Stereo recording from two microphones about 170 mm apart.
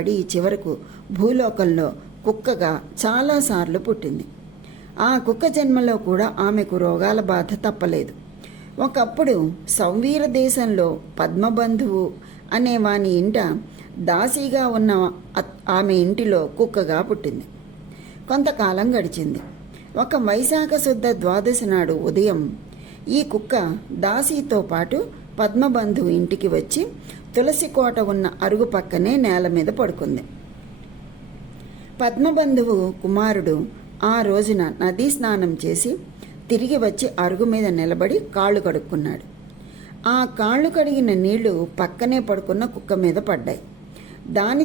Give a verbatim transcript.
పడి చివరకు భూలోకంలో కుక్కగా చాలాసార్లు పుట్టింది. ఆ కుక్క జన్మలో కూడా ఆమెకు రోగాల బాధ తప్పలేదు. ఒకప్పుడు సౌవీర దేశంలో పద్మబంధువు అనే వాని ఇంట దాసీగా ఉన్న ఆమె ఇంటిలో కుక్కగా పుట్టింది. కొంతకాలం గడిచింది. ఒక వైశాఖ శుద్ధ ద్వాదశి నాడు ఉదయం ఈ కుక్క దాసీతో పాటు పద్మబంధువు ఇంటికి వచ్చి తులసి కోట ఉన్న అరుగు పక్కనే నేల మీద పడుకుంది. పద్మబంధువు కుమారుడు ఆ రోజున నదీ స్నానం చేసి తిరిగి వచ్చి అరుగు మీద నిలబడి కాళ్ళు కడుక్కున్నాడు. ఆ కాళ్ళు కడిగిన నీళ్లు పక్కనే పడుకున్న కుక్క మీద పడ్డాయి. దాని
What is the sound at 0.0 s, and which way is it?
A woman's voice, 40° right (ahead or behind).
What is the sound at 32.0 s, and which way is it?
A woman's voice, 35° right (ahead or behind).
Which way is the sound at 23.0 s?
40° right (ahead or behind).